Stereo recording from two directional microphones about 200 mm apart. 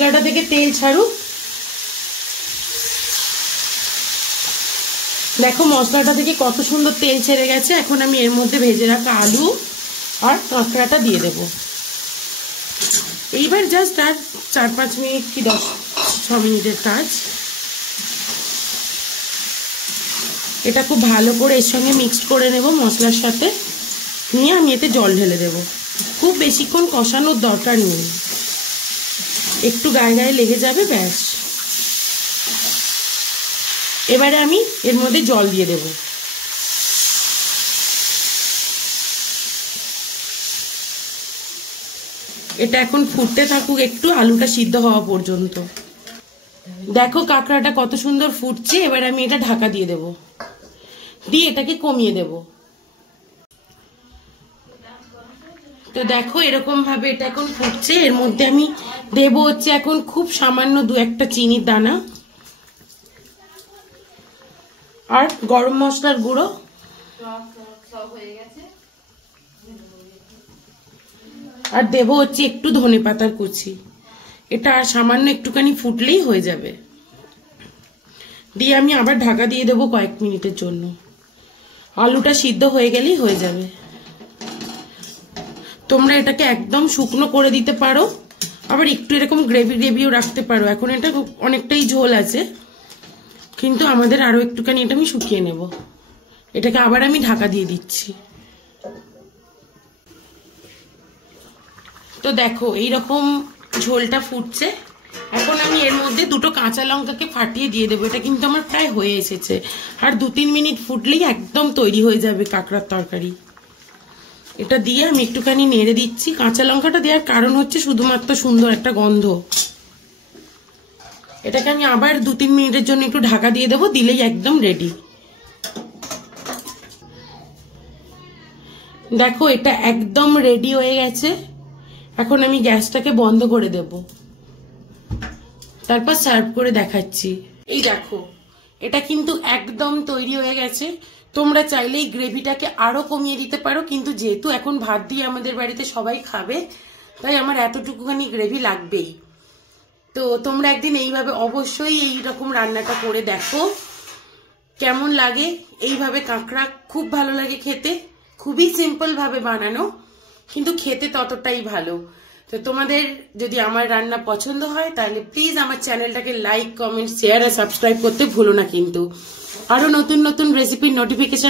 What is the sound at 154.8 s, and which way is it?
A woman's voice, 20° right (ahead or behind).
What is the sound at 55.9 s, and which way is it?
Speech, 35° left (ahead or behind).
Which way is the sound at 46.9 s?
25° left (ahead or behind).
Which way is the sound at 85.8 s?
55° left (ahead or behind).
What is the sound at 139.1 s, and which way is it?
A woman's voice, 25° right (ahead or behind).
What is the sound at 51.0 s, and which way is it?
A woman's voice, 30° left (ahead or behind).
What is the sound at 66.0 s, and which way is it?
Speech, 25° left (ahead or behind).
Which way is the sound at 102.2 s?
30° left (ahead or behind).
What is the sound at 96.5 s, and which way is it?
Speech, 45° left (ahead or behind).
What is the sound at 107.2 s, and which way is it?
A woman's voice, 30° left (ahead or behind).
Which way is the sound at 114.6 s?
50° left (ahead or behind).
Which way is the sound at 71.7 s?
15° left (ahead or behind).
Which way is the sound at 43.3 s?
40° left (ahead or behind).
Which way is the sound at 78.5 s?
40° left (ahead or behind).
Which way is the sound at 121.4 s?
65° left (ahead or behind).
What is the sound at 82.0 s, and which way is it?
A woman's voice, 35° left (ahead or behind).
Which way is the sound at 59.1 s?
30° left (ahead or behind).